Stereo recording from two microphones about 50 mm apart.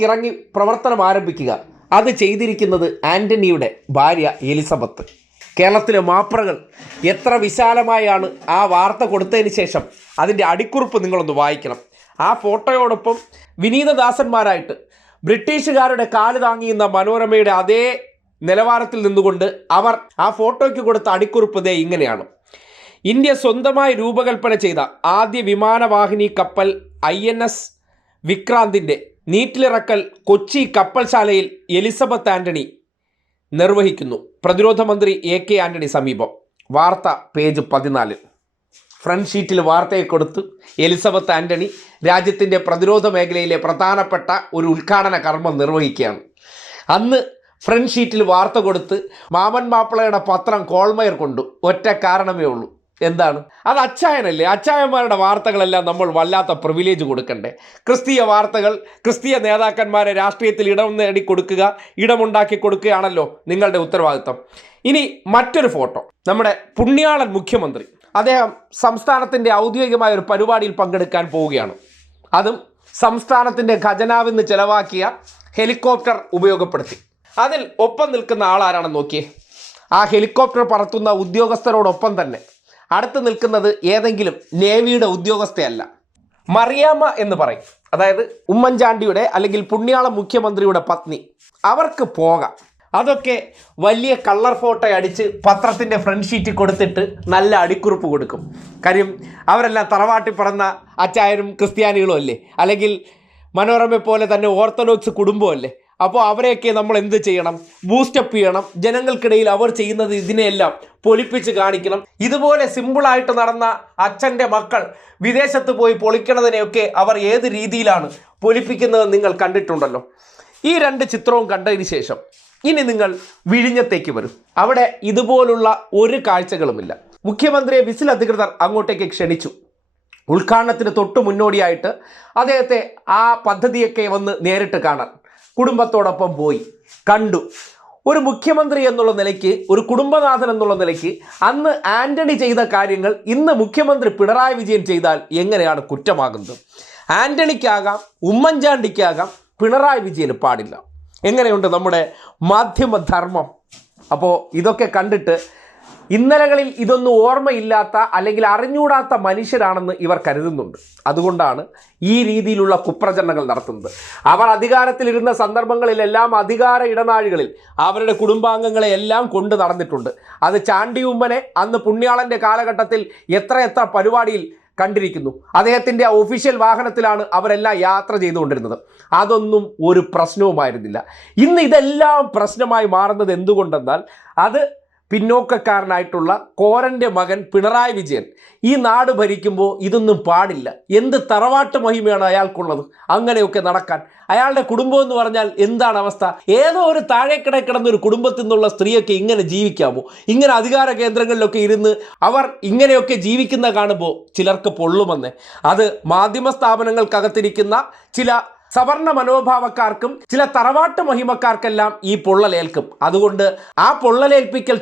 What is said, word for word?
ഇറങ്ങി പ്രവർത്തനം ആരംഭിക്കുക. അത് ചെയ്തിരിക്കുന്നത് ആൻ്റണിയുടെ ഭാര്യ എലിസബത്ത്. കേരളത്തിലെ മാപ്രകൾ എത്ര വിശാലമായാണ് ആ വാർത്ത കൊടുത്തതിന് ശേഷം അതിൻ്റെ അടിക്കുറിപ്പ് നിങ്ങളൊന്ന് വായിക്കണം. ആ ഫോട്ടോയോടൊപ്പം വിനീതദാസന്മാരായിട്ട് ബ്രിട്ടീഷുകാരുടെ കാല് താങ്ങിയുന്ന മനോരമയുടെ അതേ നിലവാരത്തിൽ നിന്നുകൊണ്ട് അവർ ആ ഫോട്ടോയ്ക്ക് കൊടുത്ത അടിക്കുറിപ്പ് ദേ ഇങ്ങനെയാണ്. ഇന്ത്യ സ്വന്തമായി രൂപകൽപ്പന ചെയ്ത ആദ്യ വിമാനവാഹിനി കപ്പൽ I N S വിക്രാന്തിൻ്റെ നീറ്റിലിറക്കൽ Kochi കപ്പൽശാലയിൽ Elizabeth Antony നിർവഹിക്കുന്നു. പ്രതിരോധ മന്ത്രി എ കെ ആൻ്റണി സമീപം. വാർത്ത പേജ് പതിനാലിൽ ഫ്രണ്ട് ഷീറ്റിൽ വാർത്തയെ കൊടുത്ത് എലിസബത്ത് ആൻ്റണി രാജ്യത്തിൻ്റെ പ്രതിരോധ മേഖലയിലെ പ്രധാനപ്പെട്ട ഒരു ഉദ്ഘാടന കർമ്മം നിർവഹിക്കുകയാണ്. അന്ന് ഫ്രണ്ട് ഷീറ്റിൽ വാർത്ത കൊടുത്ത് മാമൻ മാപ്പിളയുടെ പത്രം കോൾമയർ കൊണ്ടു. ഒറ്റ കാരണമേ ഉള്ളൂ. എന്താണ് അത്? അച്ചായനല്ലേ. അച്ചായന്മാരുടെ വാർത്തകളെല്ലാം നമ്മൾ വല്ലാത്ത പ്രിവിലേജ് കൊടുക്കണ്ടേ? ക്രിസ്തീയ വാർത്തകൾ, ക്രിസ്തീയ നേതാക്കന്മാരെ രാഷ്ട്രീയത്തിൽ ഇടം നേടി കൊടുക്കുക, ഇടമുണ്ടാക്കി കൊടുക്കുകയാണല്ലോ നിങ്ങളുടെ ഉത്തരവാദിത്തം. ഇനി മറ്റൊരു ഫോട്ടോ. നമ്മുടെ പുണ്യാളൻ മുഖ്യമന്ത്രി അദ്ദേഹം സംസ്ഥാനത്തിൻ്റെ ഔദ്യോഗികമായ ഒരു പരിപാടിയിൽ പങ്കെടുക്കാൻ പോവുകയാണ്. അതും സംസ്ഥാനത്തിൻ്റെ ഖജനാവിൽ നിന്ന് ചെലവാക്കിയ ഹെലികോപ്റ്റർ ഉപയോഗപ്പെടുത്തി. അതിൽ ഒപ്പം നിൽക്കുന്ന ആളാരാണെന്ന് നോക്കിയേ. ആ ഹെലികോപ്റ്റർ പറത്തുന്ന ഉദ്യോഗസ്ഥരോടൊപ്പം തന്നെ അടുത്ത് നിൽക്കുന്നത് ഏതെങ്കിലും നേവിയുടെ ഉദ്യോഗസ്ഥയല്ല, മറിയാമ്മ എന്ന് പറയും. അതായത് ഉമ്മൻചാണ്ടിയുടെ അല്ലെങ്കിൽ പുണ്യാളം മുഖ്യമന്ത്രിയുടെ പത്നി. അവർക്ക് പോകാം. അതൊക്കെ വലിയ കളർ ഫോട്ടോ അടിച്ച് പത്രത്തിൻ്റെ ഫ്രണ്ട് ഷീറ്റിൽ കൊടുത്തിട്ട് നല്ല അടിക്കുറിപ്പ് കൊടുക്കും. കാര്യം അവരെല്ലാം തറവാട്ടി പറഞ്ഞ അച്ചായനും ക്രിസ്ത്യാനികളും അല്ലേ, അല്ലെങ്കിൽ മനോരമ പോലെ തന്നെ ഓർത്തഡോക്സ് കുടുംബമല്ലേ. അപ്പോൾ അവരെയൊക്കെ നമ്മൾ എന്ത് ചെയ്യണം? ബൂസ്റ്റപ്പ് ചെയ്യണം. ജനങ്ങൾക്കിടയിൽ അവർ ചെയ്യുന്നത് ഇതിനെയെല്ലാം പൊലിപ്പിച്ച് കാണിക്കണം. ഇതുപോലെ സിമ്പിളായിട്ട് നടന്ന അച്ഛൻ്റെ മക്കൾ വിദേശത്ത് പോയി പൊളിക്കണതിനെയൊക്കെ അവർ ഏത് രീതിയിലാണ് പൊലിപ്പിക്കുന്നത് നിങ്ങൾ കണ്ടിട്ടുണ്ടല്ലോ. ഈ രണ്ട് ചിത്രവും കണ്ടതിന് ശേഷം ഇനി നിങ്ങൾ വിഴിഞ്ഞത്തേക്ക് വരും. അവിടെ ഇതുപോലുള്ള ഒരു കാഴ്ചകളുമില്ല. മുഖ്യമന്ത്രിയെ വിസിൽ അധികൃതർ അങ്ങോട്ടേക്ക് ക്ഷണിച്ചു. ഉദ്ഘാടനത്തിന് തൊട്ട് മുന്നോടിയായിട്ട് അദ്ദേഹത്തെ ആ പദ്ധതിയൊക്കെ വന്ന് നേരിട്ട് കാണാൻ കുടുംബത്തോടൊപ്പം പോയി കണ്ടു. ഒരു മുഖ്യമന്ത്രി എന്നുള്ള നിലയ്ക്ക്, ഒരു കുടുംബനാഥൻ എന്നുള്ള നിലയ്ക്ക് അന്ന് ആൻ്റണി ചെയ്ത കാര്യങ്ങൾ ഇന്ന് മുഖ്യമന്ത്രി പിണറായി വിജയൻ ചെയ്താൽ എങ്ങനെയാണ് കുറ്റമാകുന്നത്? ആൻ്റണിക്കാകാം, ഉമ്മൻചാണ്ടിക്കാകാം, പിണറായി വിജയന് പാടില്ല. എങ്ങനെയുണ്ട് നമ്മുടെ മാധ്യമധർമ്മം? അപ്പോൾ ഇതൊക്കെ കണ്ടിട്ട് ഇന്നലകളിൽ ഇതൊന്നും ഓർമ്മയില്ലാത്ത അല്ലെങ്കിൽ അറിഞ്ഞൂടാത്ത മനുഷ്യരാണെന്ന് ഇവർ കരുതുന്നുണ്ട്. അതുകൊണ്ടാണ് ഈ രീതിയിലുള്ള കുപ്രചരണങ്ങൾ നടത്തുന്നത്. അവർ അധികാരത്തിലിരുന്ന സന്ദർഭങ്ങളിലെല്ലാം അധികാര ഇടനാഴികളിൽ അവരുടെ കുടുംബാംഗങ്ങളെ എല്ലാം കൊണ്ട് നടന്നിട്ടുണ്ട്. അത് ചാണ്ടി ഉമ്മനെ അന്ന് പുണ്യാളൻ്റെ കാലഘട്ടത്തിൽ എത്ര എത്ര പരിപാടിയിൽ കണ്ടിരിക്കുന്നു. അദ്ദേഹത്തിൻ്റെ ഒഫീഷ്യൽ വാഹനത്തിലാണ് അവരെല്ലാം യാത്ര ചെയ്തുകൊണ്ടിരുന്നത്. അതൊന്നും ഒരു പ്രശ്നവുമായിരുന്നില്ല. ഇന്ന് ഇതെല്ലാം പ്രശ്നമായി മാറുന്നത് എന്തുകൊണ്ടെന്നാൽ അത് പിന്നോക്കക്കാരനായിട്ടുള്ള കോരൻ്റെ മകൻ പിണറായി വിജയൻ ഈ നാട് ഭരിക്കുമ്പോൾ ഇതൊന്നും പാടില്ല. എന്ത് തറവാട്ട് മഹിമയാണ് അയാൾക്കുള്ളത് അങ്ങനെയൊക്കെ നടക്കാൻ? അയാളുടെ കുടുംബം എന്ന് പറഞ്ഞാൽ എന്താണ് അവസ്ഥ? ഏതോ ഒരു താഴേക്കിട കിടന്നൊരു കുടുംബത്തിൽ നിന്നുള്ള സ്ത്രീയൊക്കെ ഇങ്ങനെ ജീവിക്കാമോ? ഇങ്ങനെ അധികാര കേന്ദ്രങ്ങളിലൊക്കെ ഇരുന്ന് അവർ ഇങ്ങനെയൊക്കെ ജീവിക്കുന്ന കാണുമ്പോൾ ചിലർക്ക് പൊള്ളുമെന്ന്. അത് മാധ്യമ സ്ഥാപനങ്ങൾക്കകത്തിരിക്കുന്ന ചില സവർണ മനോഭാവക്കാർക്കും ചില തറവാട്ട് മഹിമക്കാർക്കെല്ലാം ഈ പൊള്ളലേൽക്കും. അതുകൊണ്ട് ആ പൊള്ളലേൽപ്പിക്കൽ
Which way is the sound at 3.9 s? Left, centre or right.
Right.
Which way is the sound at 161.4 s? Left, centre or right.
Right.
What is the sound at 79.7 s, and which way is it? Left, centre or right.
Speech, right.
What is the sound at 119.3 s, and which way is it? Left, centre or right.
Speech, centre.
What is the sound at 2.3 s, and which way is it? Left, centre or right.
Speech, right.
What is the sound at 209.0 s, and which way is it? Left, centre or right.
A man's voice, left.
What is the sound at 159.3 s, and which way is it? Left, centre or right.
Speech, right.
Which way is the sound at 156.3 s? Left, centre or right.
Right.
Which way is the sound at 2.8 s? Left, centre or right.
Right.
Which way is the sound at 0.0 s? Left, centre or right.
Right.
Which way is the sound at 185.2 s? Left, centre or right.
Left.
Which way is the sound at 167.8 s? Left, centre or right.
Centre.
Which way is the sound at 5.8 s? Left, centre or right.
Right.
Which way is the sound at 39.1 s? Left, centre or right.
Centre.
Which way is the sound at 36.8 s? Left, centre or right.
Right.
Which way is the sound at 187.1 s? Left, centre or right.
Centre.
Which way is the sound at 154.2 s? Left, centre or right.
Right.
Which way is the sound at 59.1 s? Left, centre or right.
Centre.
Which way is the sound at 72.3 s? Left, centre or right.
Right.